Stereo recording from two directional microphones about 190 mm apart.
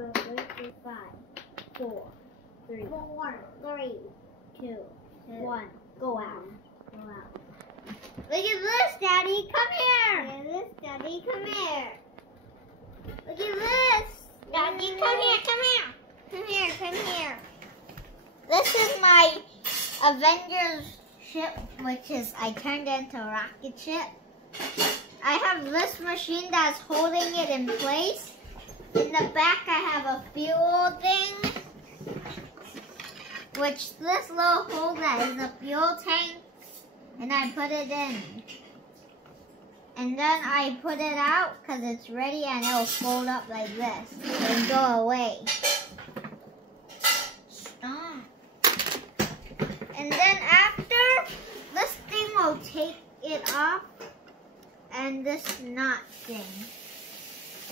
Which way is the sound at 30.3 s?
20° left (ahead or behind).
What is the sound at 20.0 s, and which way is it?
A child's voice, 30° left (ahead or behind).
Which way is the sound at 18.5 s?
30° left (ahead or behind).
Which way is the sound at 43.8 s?
Centre (ahead or behind).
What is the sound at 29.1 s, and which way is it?
A woman's voice, 5° left (ahead or behind).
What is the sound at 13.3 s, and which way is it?
A child's voice, 20° left (ahead or behind).